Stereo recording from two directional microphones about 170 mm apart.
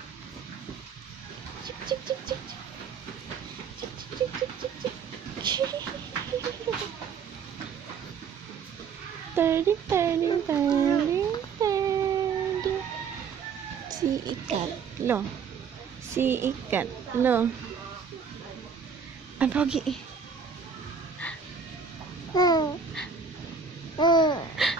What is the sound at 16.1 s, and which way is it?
A woman's voice, 15° right (ahead or behind).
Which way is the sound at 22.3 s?
25° left (ahead or behind).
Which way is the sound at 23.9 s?
25° left (ahead or behind).